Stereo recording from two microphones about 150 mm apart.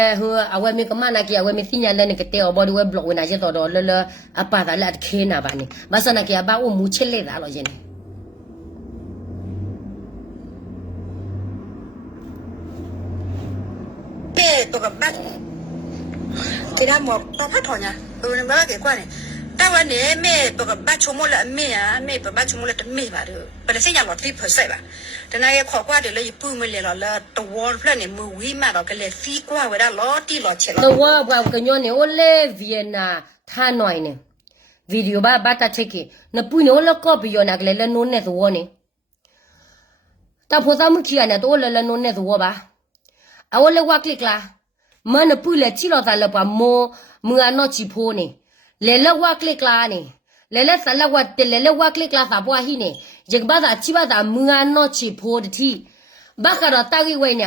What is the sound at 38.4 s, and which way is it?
A woman's voice, 20° left (ahead or behind).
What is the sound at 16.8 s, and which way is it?
Speech, 25° right (ahead or behind).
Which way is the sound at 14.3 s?
35° right (ahead or behind).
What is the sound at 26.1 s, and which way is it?
A woman's voice, 40° left (ahead or behind).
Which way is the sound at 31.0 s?
25° left (ahead or behind).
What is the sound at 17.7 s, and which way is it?
Speech, 15° left (ahead or behind).